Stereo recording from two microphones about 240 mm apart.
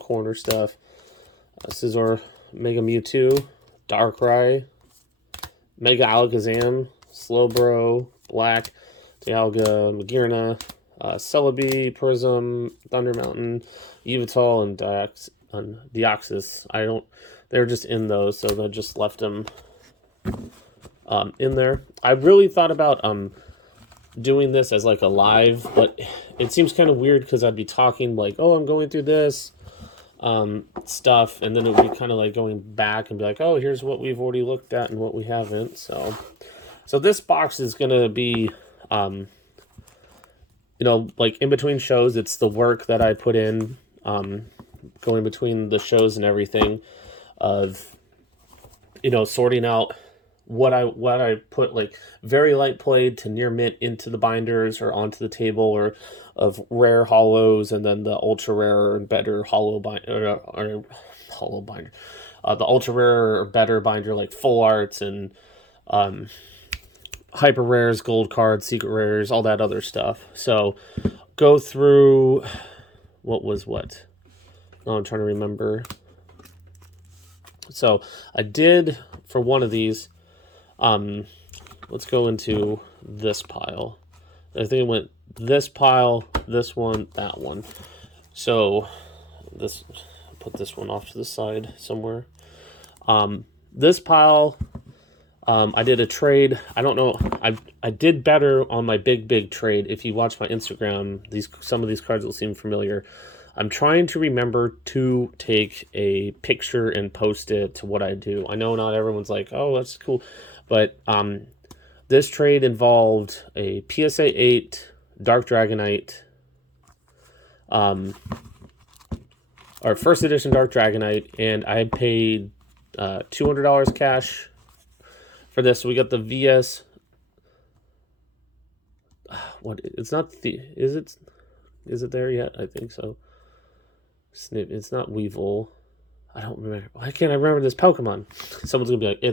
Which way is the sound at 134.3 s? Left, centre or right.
Centre.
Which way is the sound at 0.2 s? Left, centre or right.
Centre.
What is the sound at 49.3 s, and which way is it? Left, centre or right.
Speech, centre.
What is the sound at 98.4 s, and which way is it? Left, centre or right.
Speech, left.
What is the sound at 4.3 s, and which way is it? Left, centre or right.
Speech, centre.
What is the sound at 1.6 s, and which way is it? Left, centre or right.
Speech, centre.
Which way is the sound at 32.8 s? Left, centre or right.
Centre.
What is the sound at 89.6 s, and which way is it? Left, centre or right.
Speech, centre.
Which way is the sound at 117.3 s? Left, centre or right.
Centre.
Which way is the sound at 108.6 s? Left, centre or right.
Centre.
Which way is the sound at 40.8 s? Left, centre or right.
Centre.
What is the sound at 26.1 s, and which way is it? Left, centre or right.
Speech, left.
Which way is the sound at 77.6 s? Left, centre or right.
Centre.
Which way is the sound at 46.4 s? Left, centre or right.
Left.